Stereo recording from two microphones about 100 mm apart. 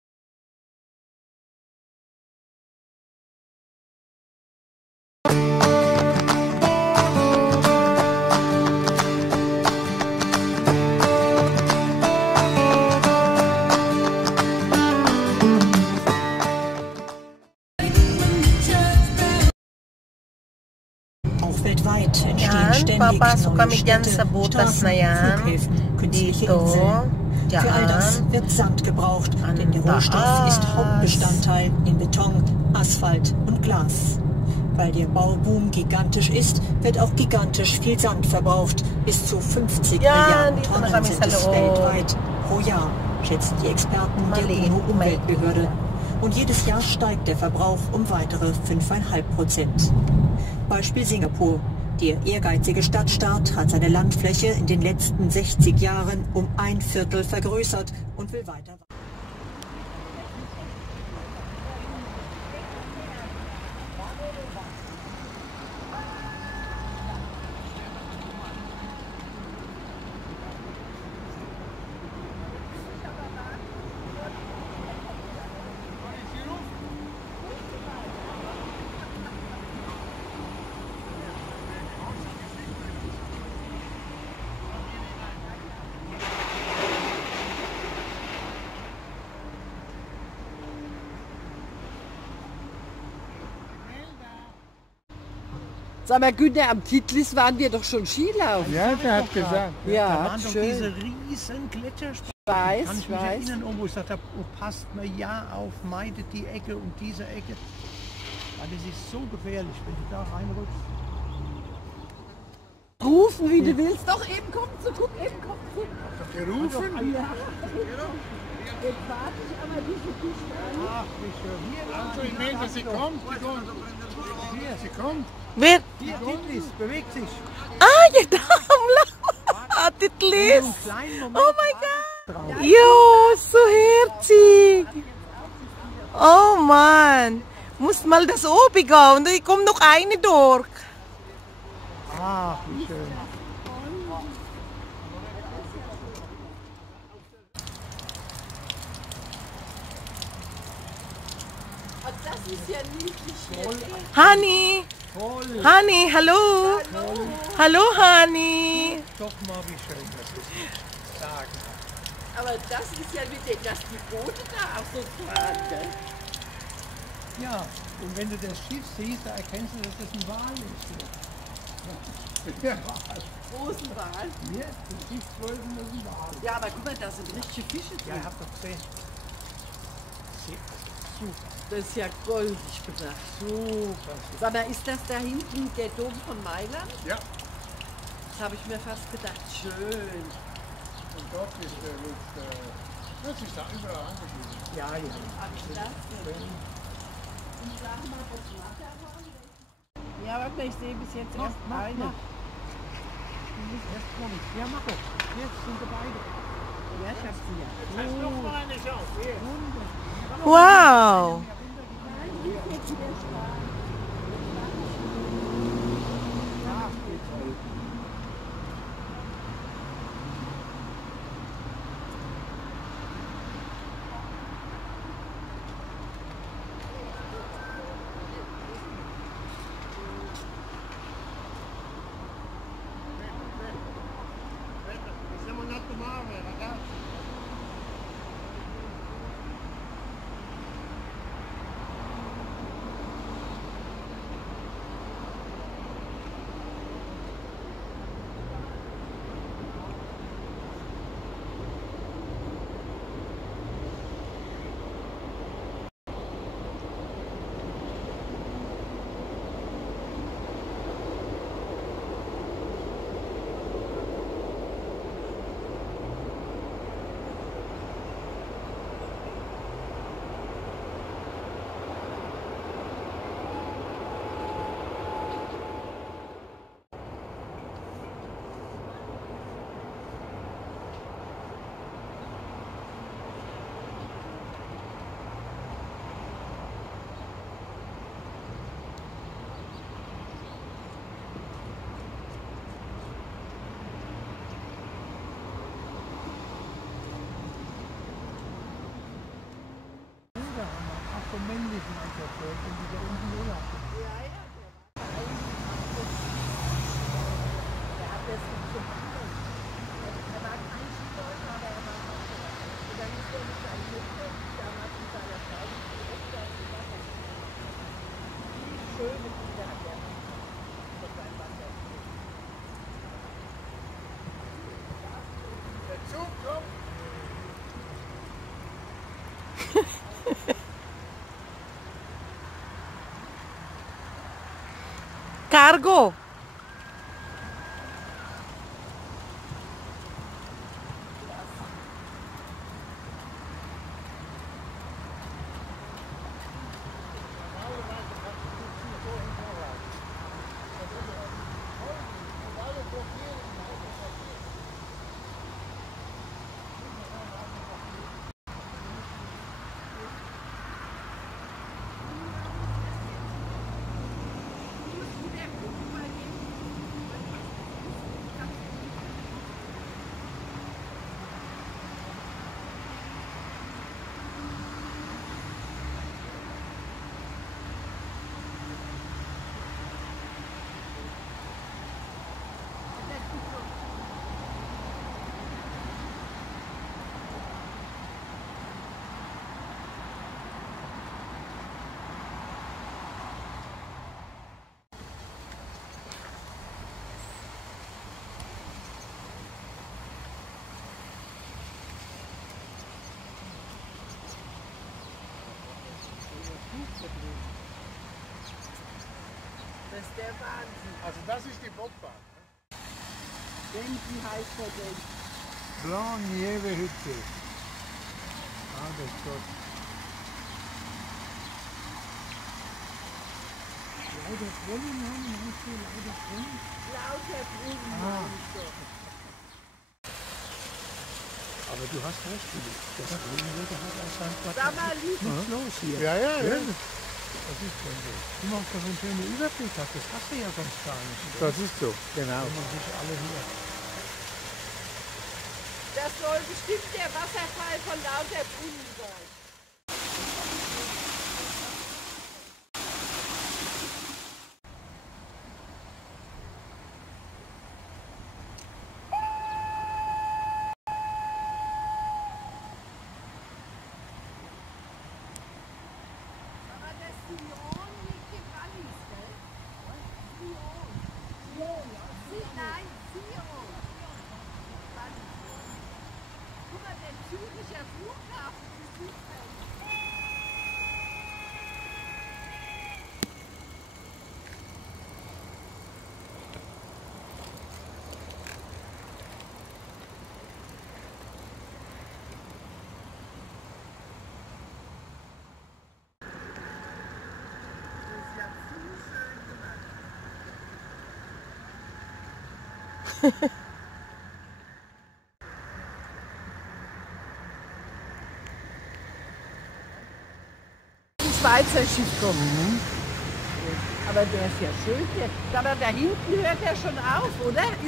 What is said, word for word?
Yan, papasok kami dyan sa butas na yan. Dito. Diyan. Für all das wird Sand gebraucht, denn der Rohstoff ist Hauptbestandteil in Beton, Asphalt und Glas. Weil der Bauboom gigantisch ist, wird auch gigantisch viel Sand verbraucht. Bis zu fünfzig Milliarden Tonnen sind es weltweit pro Jahr, schätzen die Experten der UNO-Umweltbehörde. Und jedes Jahr steigt der Verbrauch um weitere fünf Komma fünf Prozent. Beispiel Singapur. Der ehrgeizige Stadtstaat hat seine Landfläche in den letzten sechzig Jahren um ein Viertel vergrößert und will weiter. Sag mal, Günther, am Titlis waren wir doch schon Skilaufen. Ja, der hat gesagt. Ja, da waren doch diese riesen Gletscherspalten. Ich weiß, Kann ich mich weiß. erinnern, wo ich gesagt habe, oh, passt mal ja auf, meidet die Ecke und diese Ecke. Weil es ist so gefährlich, wenn du da reinrutschst. Rufen, wie du willst. Doch, eben kommt zu, guck, eben kommt zu. Habt ihr rufen? Ja. Jetzt warte ich aber diese Kiste an. Ach, wie schön. Also, ich meine, dass sie kommt. Sie kommt. Hier, sie kommt. Wer? Hier, Titlis, bewegt sich. Ah, ja, da am Lachen. Titlis. Oh mein Gott. Jo, so herzig. Oh Mann. Muss mal das oben gehen und ich komme noch eine durch. Ah, wie schön. Das ist ja niedlich. Honey. Toll. Honey, hallo. Hallo. Hallo, Honey. Doch mal, wie schön das ist. Sagen. Aber das ist ja wieder, dass die Boote da auch so fahren, gell? Ja, und wenn du das Schiff siehst, da erkennst du, dass das ein Wal ist. Ja. Großen Wal? Ja, das Schiff folgen, das ist ein Wal. Ja, aber guck mal, da sind richtige Fische drin. Ja, ich hab doch gesehen. Super. Das ist ja goldig gemacht. Super. Sag mal, ist das da hinten der Dom von Mailand? Ja. Das habe ich mir fast gedacht. Schön. Und dort ist der Luft, äh, das ist da überall angeschrieben. Ja, ja. Ach, klasse. Und sag mal, das Matterhorn? Ja, warte, ich sehe bis jetzt erst mach, eine. Mach. Du musst erst kommen. Ja, mach doch. Jetzt sind wir beide. Ja, ich hab sie ja. Jetzt hast du noch mal eine Chance. Wow. Vom männlichen Ankerfeld, wenn die da unten Urlaub haben. Ja, ja, der war eigentlich der hat das nicht gemacht. Er war kein Skiläufer, aber er war Fahrradfahrer. Und dann ist er mit seinem Mutter, damals mit seiner Frau, direkt da ins Wasser. Wie schöne Bilder hat er von seinem Wasser. Der Zug kommt! Cargo. Das ist der Wahnsinn. Also das ist die Bobbahn. Ne? Denn wie heißt er denn? Blanc-Nieve-Hütte. Ah, das ist Gott. Lauter Brunnen haben, meinst du lauter Brunnen? Lauter Brunnen ah. Meinst du. Aber du hast recht, das Brunnenwetter hat auch sein Quartal. Da mal liegt nichts los hier. Ja, ja, ja. ja. Das ist schon so. Du machst doch einen schönen Überblick, das hast du ja sonst gar nicht. Oder? Das ist so, genau. Wenn man sich alle hier. Das soll bestimmt der Wasserfall von lauter Brunnen sein. Züricher Flughafen ist zuständig. Das ist ja zu schön gemacht. Schweizer Schiff kommen. Mhm. Aber der ist ja schön. Aber da hinten hört er schon auf, oder?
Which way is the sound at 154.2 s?
15° right (ahead or behind).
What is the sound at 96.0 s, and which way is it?
Speech, 35° left (ahead or behind).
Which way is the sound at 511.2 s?
50° right (ahead or behind).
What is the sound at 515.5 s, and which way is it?
Speech, centre (ahead or behind).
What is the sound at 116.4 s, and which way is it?
Speech, centre (ahead or behind).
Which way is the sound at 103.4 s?
10° right (ahead or behind).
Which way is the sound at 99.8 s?
25° left (ahead or behind).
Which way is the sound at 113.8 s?
35° left (ahead or behind).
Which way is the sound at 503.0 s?
40° left (ahead or behind).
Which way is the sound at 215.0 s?
20° left (ahead or behind).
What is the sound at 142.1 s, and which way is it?
Speech, 10° left (ahead or behind).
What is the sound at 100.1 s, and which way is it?
Speech, 5° left (ahead or behind).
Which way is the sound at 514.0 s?
20° right (ahead or behind).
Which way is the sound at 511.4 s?
25° right (ahead or behind).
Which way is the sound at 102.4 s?
25° left (ahead or behind).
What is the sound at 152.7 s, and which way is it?
Speech, centre (ahead or behind).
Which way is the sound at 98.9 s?
20° left (ahead or behind).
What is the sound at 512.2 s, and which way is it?
Speech, 40° right (ahead or behind).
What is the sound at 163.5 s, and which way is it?
Speech, centre (ahead or behind).